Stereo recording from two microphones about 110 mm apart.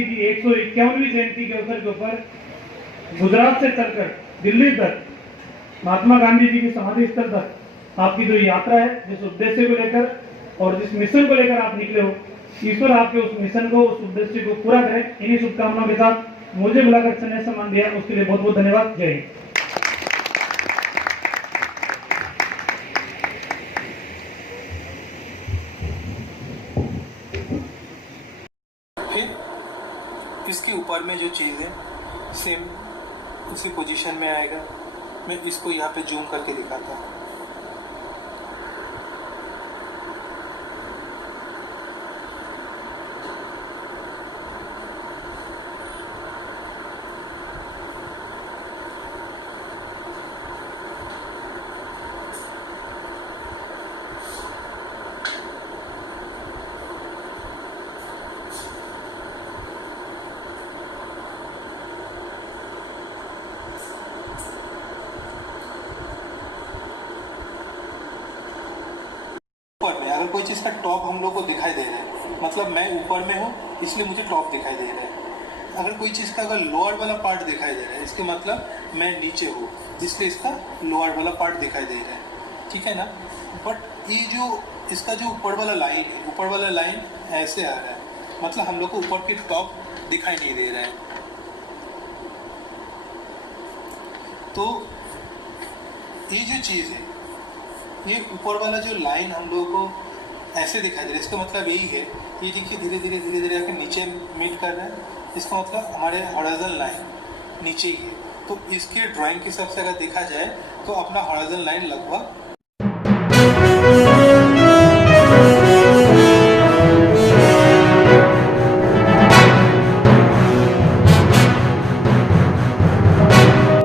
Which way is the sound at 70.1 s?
35° left (ahead or behind).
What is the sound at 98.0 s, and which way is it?
A man's voice, 40° left (ahead or behind).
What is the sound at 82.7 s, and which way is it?
A woman's voice, 45° left (ahead or behind).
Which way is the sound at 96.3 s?
45° left (ahead or behind).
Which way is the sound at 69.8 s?
40° left (ahead or behind).